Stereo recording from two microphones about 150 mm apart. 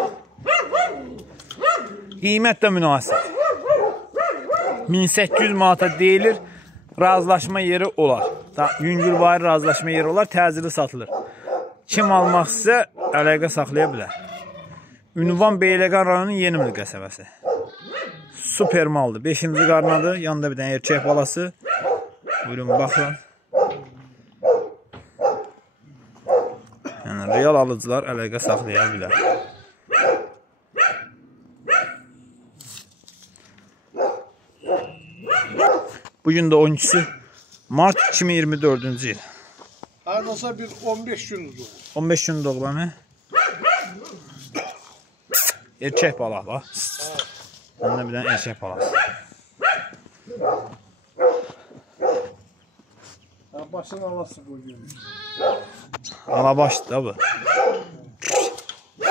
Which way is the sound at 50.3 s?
10° right (ahead or behind).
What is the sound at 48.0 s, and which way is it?
Speech, 15° right (ahead or behind).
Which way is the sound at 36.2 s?
15° right (ahead or behind).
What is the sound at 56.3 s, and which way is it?
Speech, 15° right (ahead or behind).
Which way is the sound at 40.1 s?
85° right.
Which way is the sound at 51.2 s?
55° left (ahead or behind).